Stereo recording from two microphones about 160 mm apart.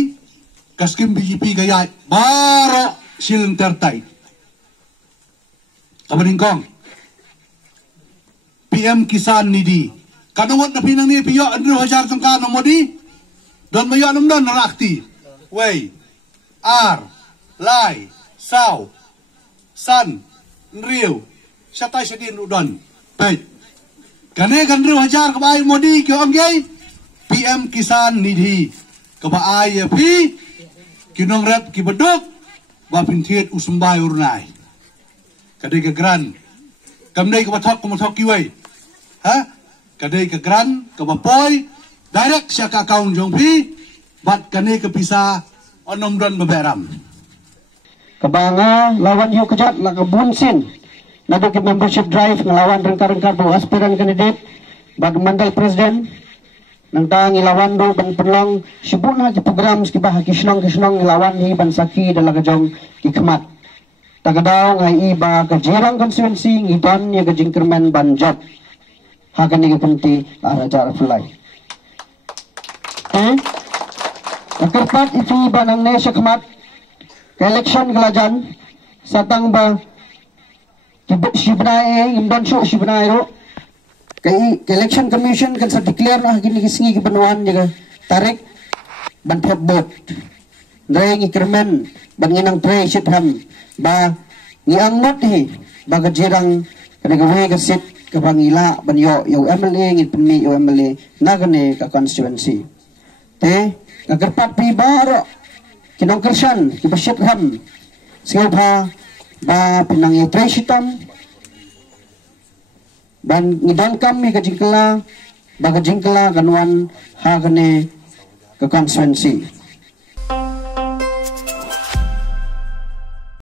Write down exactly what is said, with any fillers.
kaskim B J P gaya baro silang tertai. Kamaningkong P M Kisan Nidhi kanungot na pinang ni piyo Andrew Hajar tangkano mo di don mayo anong don narakti way ar lai sao san nriu satay sa din udon pay kane Andrew Hajar kabay mo di kyo ang gay P M Kisan Nidhi kabay pi kinong rep kibadok bapintiet usumbay urnay kadai kagran kamdai kabatok kumatok kiway ha kadai kagran kabapoy direct siya ka account jong pi bat kanay kapisa onom don baberam kabanga lawan yu kajat nakabunsin nadaki membership drive ngelawan rengkar-rengkar bu aspiran kandidat bag mandal presiden nang ilawan do ban perlong sibuna di program skibah kisnong-kisnong ngelawan ni bansaki dalaga jong ikmat tagadaw ngay iba kajirang konstituensi ngitan niya kajingkermen banjot hagan niya kunti arajar fulay eh nakarpat iti iba ng nesya kamat ka eleksyon kalajan satang ba sibnae imdan siyo sibnae ro kay election commission kan sa declare na hagin nikisingi kipanuan niya tarik bantot bot dahil ngikirmen banginang pre sitham ba ngiang not hi baga jirang kanagawe kasit kapangila banyo yung M L A ngit pinmi yung M L A nagane ka constituency te nagarpat pi baro kinong kersyan kibasit ham siya ba ba pinangi tresitam ban ngidang kami kajingkala baga jingkala kanuan hagane ka constituency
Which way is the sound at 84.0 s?
60° left (ahead or behind).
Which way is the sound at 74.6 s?
40° left (ahead or behind).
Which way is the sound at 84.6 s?
60° left (ahead or behind).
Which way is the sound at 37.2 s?
25° left (ahead or behind).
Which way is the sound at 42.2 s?
25° left (ahead or behind).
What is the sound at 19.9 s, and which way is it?
A man's voice, 30° left (ahead or behind).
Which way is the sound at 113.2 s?
55° left (ahead or behind).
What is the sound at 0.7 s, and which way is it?
A man's voice, 30° left (ahead or behind).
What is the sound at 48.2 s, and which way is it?
A man's voice, 40° left (ahead or behind).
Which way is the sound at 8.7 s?
30° left (ahead or behind).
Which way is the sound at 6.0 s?
30° left (ahead or behind).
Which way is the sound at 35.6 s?
30° left (ahead or behind).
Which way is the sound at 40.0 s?
25° left (ahead or behind).